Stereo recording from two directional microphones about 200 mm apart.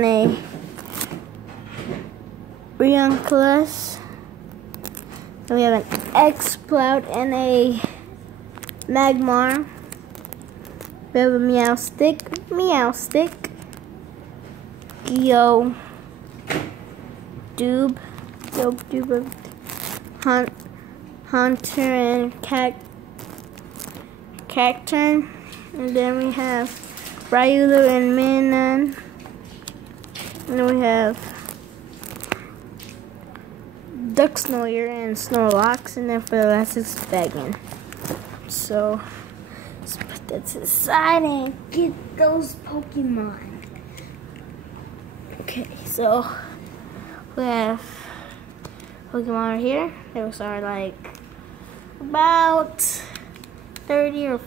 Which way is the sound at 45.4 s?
40° left (ahead or behind).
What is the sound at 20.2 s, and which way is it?
Speech, 15° right (ahead or behind).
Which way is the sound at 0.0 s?
20° right (ahead or behind).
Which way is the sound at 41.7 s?
50° left (ahead or behind).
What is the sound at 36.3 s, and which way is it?
Speech, 15° right (ahead or behind).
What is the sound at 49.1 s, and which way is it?
A woman's voice, 5° left (ahead or behind).